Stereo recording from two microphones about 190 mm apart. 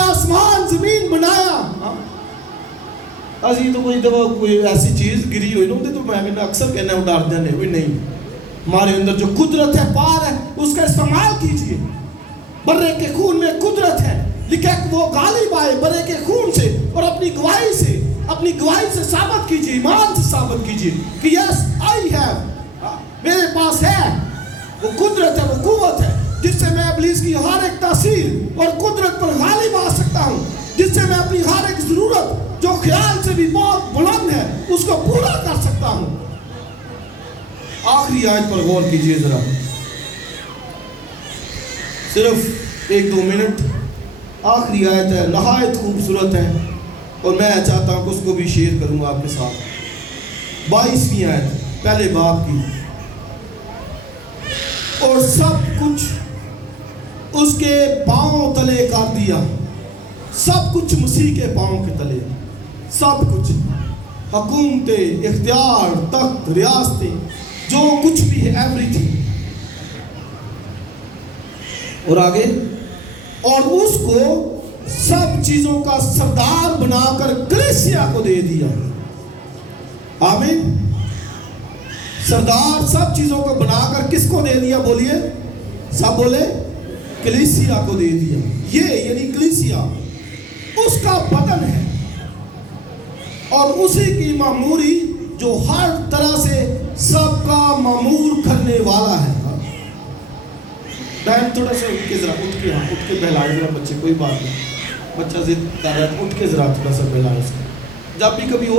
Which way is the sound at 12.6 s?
35° right (ahead or behind).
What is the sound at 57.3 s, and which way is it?
A man's voice, 35° right (ahead or behind).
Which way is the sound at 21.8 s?
35° right (ahead or behind).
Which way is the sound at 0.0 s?
35° right (ahead or behind).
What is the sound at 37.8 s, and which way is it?
Speech, 35° right (ahead or behind).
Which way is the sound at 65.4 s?
35° right (ahead or behind).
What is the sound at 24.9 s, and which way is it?
Music, 35° right (ahead or behind).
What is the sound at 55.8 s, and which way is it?
A man's voice, 35° right (ahead or behind).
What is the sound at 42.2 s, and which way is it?
Speech, 40° right (ahead or behind).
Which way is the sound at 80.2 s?
35° right (ahead or behind).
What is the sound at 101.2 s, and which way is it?
Speech, 35° right (ahead or behind).